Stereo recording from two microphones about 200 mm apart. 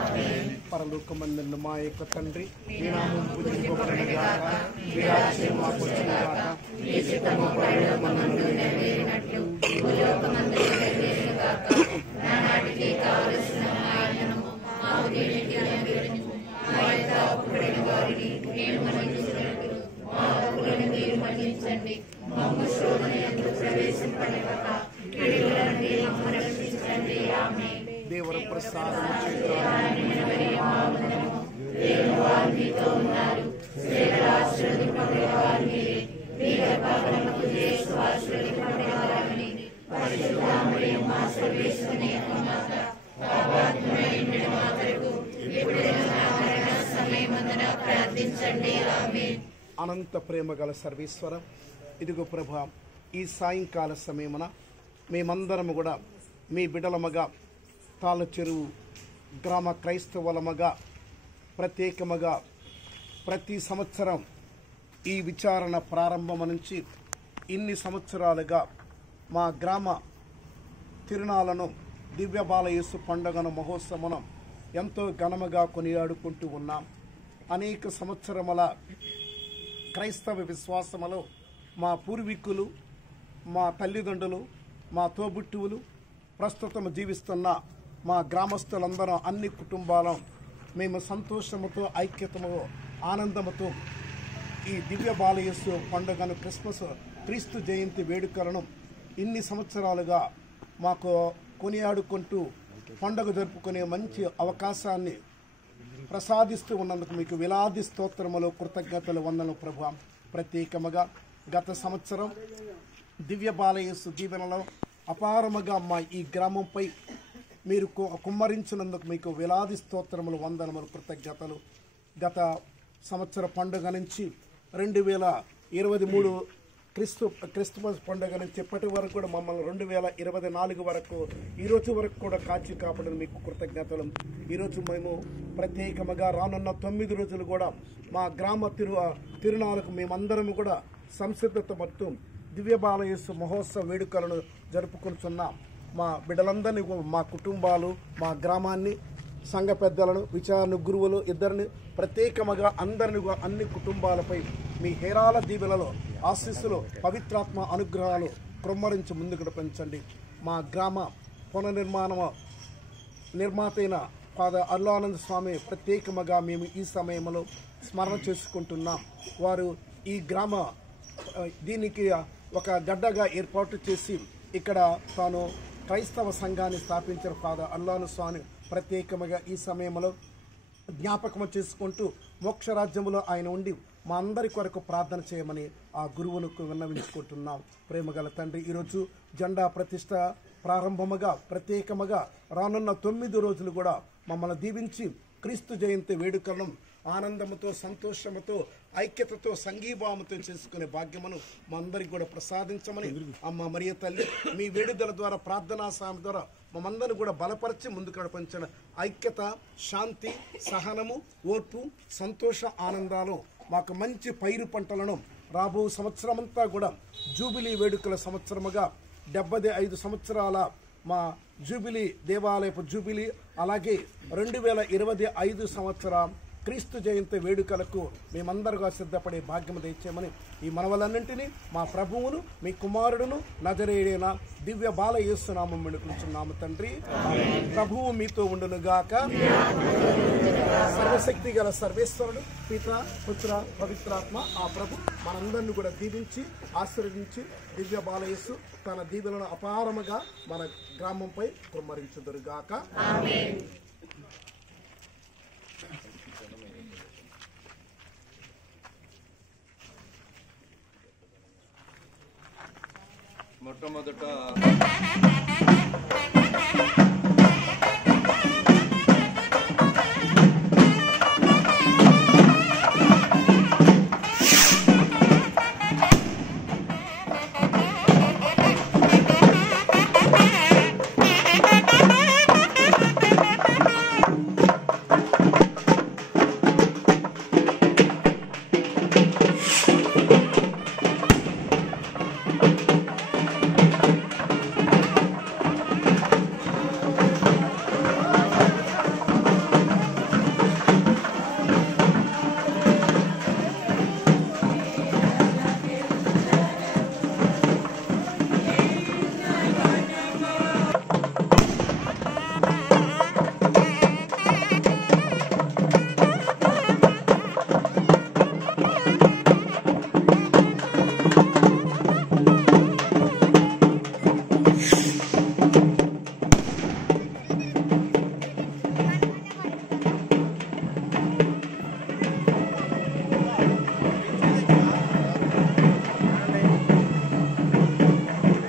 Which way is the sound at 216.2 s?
30° left (ahead or behind).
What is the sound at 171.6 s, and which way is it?
A man's voice, centre (ahead or behind).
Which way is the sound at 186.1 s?
20° left (ahead or behind).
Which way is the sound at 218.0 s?
5° left (ahead or behind).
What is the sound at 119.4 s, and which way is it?
Speech, 35° left (ahead or behind).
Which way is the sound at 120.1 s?
15° left (ahead or behind).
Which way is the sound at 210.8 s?
50° left (ahead or behind).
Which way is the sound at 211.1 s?
35° left (ahead or behind).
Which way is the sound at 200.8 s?
40° left (ahead or behind).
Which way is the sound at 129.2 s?
5° left (ahead or behind).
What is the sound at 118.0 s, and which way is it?
Speech, 15° left (ahead or behind).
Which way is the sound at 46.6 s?
50° left (ahead or behind).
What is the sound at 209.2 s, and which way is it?
A man's voice, 30° left (ahead or behind).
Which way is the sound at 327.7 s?
40° right (ahead or behind).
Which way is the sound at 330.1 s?
40° right (ahead or behind).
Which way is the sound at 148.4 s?
20° right (ahead or behind).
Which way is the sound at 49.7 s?
5° right (ahead or behind).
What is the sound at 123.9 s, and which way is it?
A man's voice, 5° left (ahead or behind).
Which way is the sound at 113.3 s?
5° left (ahead or behind).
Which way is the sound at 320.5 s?
20° right (ahead or behind).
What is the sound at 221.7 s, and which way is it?
A man's voice, 5° left (ahead or behind).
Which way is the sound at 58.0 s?
10° left (ahead or behind).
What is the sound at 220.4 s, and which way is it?
Speech, 25° left (ahead or behind).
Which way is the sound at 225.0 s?
25° left (ahead or behind).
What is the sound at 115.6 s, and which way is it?
Speech, 10° left (ahead or behind).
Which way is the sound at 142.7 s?
10° left (ahead or behind).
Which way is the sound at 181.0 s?
25° left (ahead or behind).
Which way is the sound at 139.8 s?
15° left (ahead or behind).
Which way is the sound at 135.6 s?
10° left (ahead or behind).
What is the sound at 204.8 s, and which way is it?
A man's voice, 35° left (ahead or behind).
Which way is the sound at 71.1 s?
5° right (ahead or behind).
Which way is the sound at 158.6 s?
35° left (ahead or behind).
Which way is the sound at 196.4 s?
40° left (ahead or behind).